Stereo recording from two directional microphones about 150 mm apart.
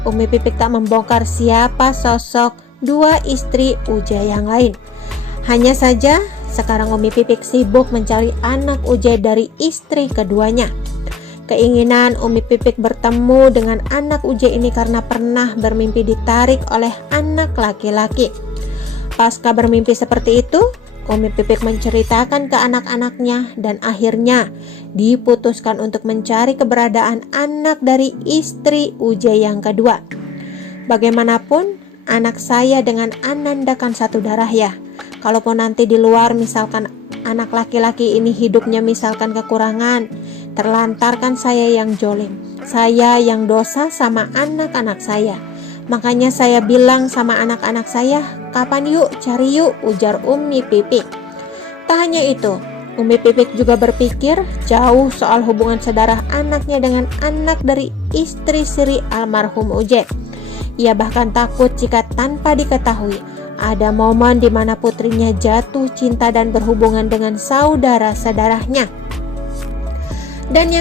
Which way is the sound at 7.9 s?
30° left (ahead or behind).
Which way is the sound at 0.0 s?
45° left (ahead or behind).